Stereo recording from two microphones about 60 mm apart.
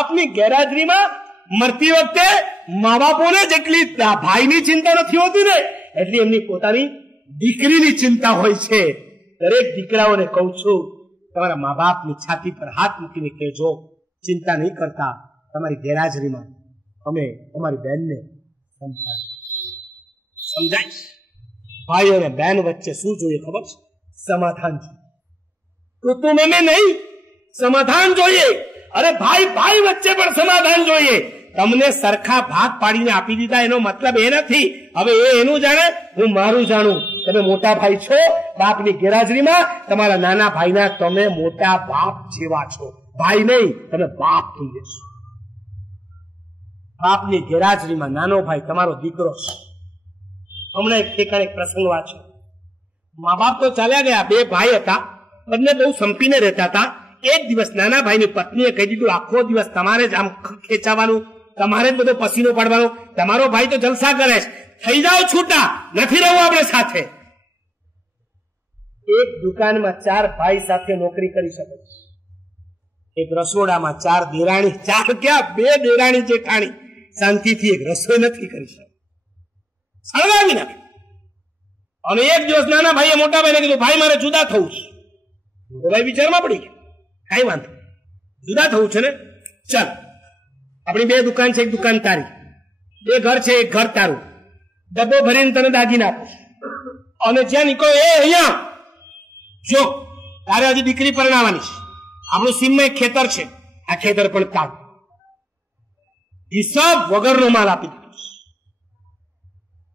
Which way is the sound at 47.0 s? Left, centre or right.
Centre.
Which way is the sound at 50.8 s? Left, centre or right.
Right.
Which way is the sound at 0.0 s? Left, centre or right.
Centre.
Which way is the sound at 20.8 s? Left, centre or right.
Centre.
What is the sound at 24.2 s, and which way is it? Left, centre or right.
A man's voice, centre.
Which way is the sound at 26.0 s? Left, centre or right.
Centre.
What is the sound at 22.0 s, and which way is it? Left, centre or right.
A man's voice, centre.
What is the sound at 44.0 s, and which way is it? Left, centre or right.
A man's voice, right.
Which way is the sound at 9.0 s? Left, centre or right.
Right.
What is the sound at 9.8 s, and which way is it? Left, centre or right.
A man's voice, right.